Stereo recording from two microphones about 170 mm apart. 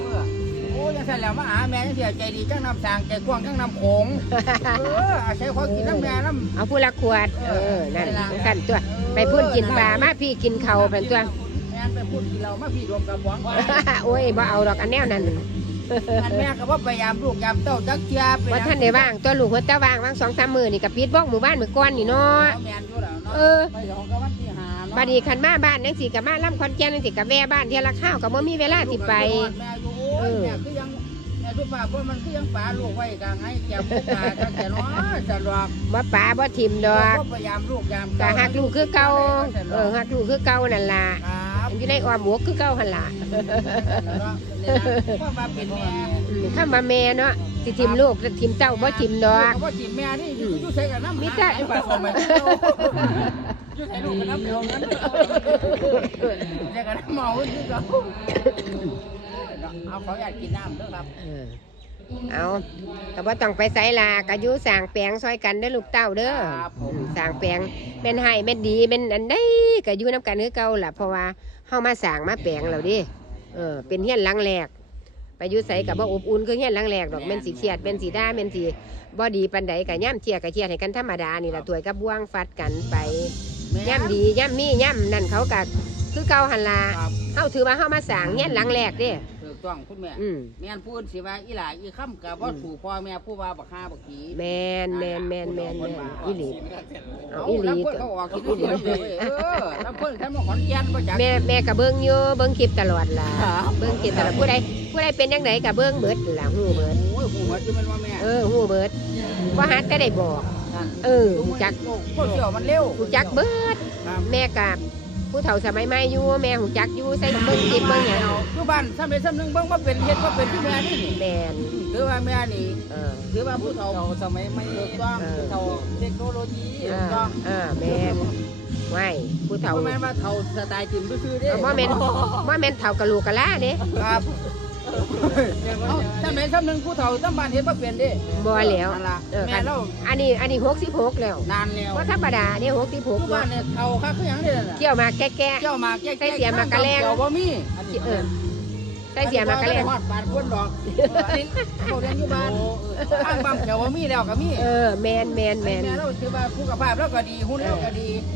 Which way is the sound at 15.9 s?
55° left (ahead or behind).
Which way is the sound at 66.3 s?
50° left (ahead or behind).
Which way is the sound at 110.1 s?
30° left (ahead or behind).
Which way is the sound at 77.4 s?
15° right (ahead or behind).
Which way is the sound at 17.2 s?
30° left (ahead or behind).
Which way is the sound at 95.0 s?
50° left (ahead or behind).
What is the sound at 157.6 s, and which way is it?
Speech, 45° left (ahead or behind).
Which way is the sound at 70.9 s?
45° left (ahead or behind).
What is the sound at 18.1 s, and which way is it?
Speech, 55° left (ahead or behind).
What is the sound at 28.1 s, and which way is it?
Speech, 55° left (ahead or behind).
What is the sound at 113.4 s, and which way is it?
Speech, 55° left (ahead or behind).